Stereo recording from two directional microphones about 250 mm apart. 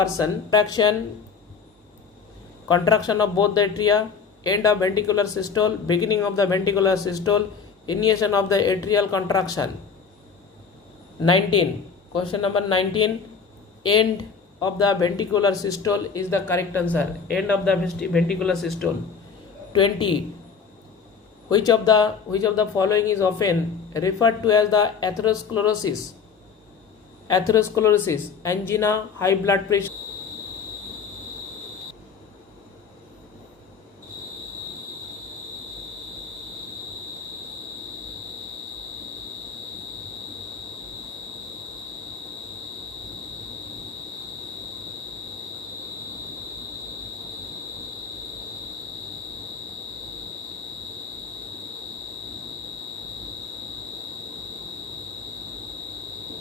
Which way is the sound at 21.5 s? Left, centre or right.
Centre.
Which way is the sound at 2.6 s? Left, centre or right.
Centre.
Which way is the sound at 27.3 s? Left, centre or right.
Centre.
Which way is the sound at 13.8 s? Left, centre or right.
Centre.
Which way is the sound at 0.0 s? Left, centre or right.
Centre.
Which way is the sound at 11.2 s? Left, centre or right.
Centre.